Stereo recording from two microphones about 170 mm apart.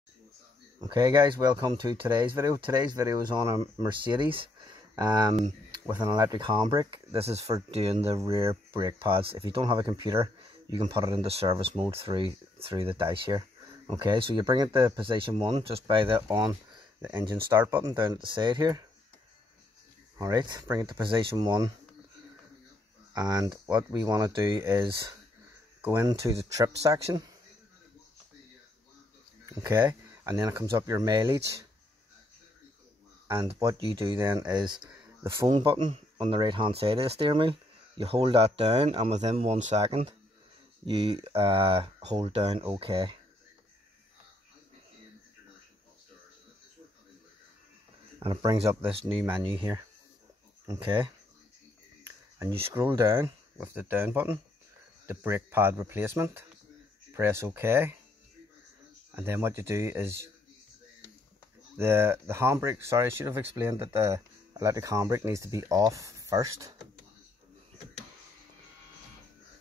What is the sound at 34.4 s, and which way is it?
Speech, 25° right (ahead or behind).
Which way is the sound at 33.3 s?
25° right (ahead or behind).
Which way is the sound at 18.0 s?
30° right (ahead or behind).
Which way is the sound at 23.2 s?
25° right (ahead or behind).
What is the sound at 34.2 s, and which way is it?
Speech, 15° right (ahead or behind).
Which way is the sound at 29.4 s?
20° right (ahead or behind).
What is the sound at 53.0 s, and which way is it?
Speech, 15° right (ahead or behind).